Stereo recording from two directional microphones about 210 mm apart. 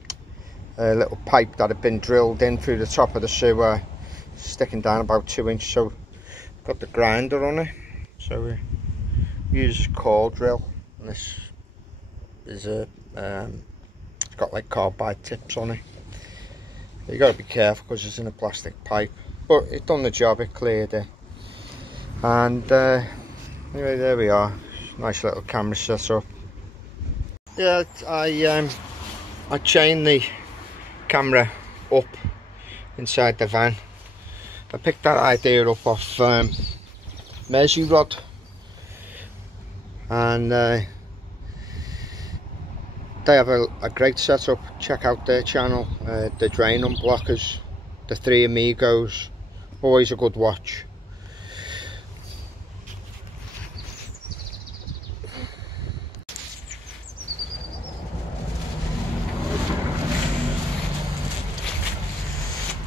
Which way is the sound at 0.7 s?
Centre (ahead or behind).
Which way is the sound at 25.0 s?
5° right (ahead or behind).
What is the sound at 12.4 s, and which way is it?
Speech, 20° right (ahead or behind).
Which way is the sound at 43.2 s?
20° right (ahead or behind).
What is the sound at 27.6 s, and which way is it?
Speech, 5° right (ahead or behind).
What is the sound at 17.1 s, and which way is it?
Speech, 15° right (ahead or behind).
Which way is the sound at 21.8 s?
25° right (ahead or behind).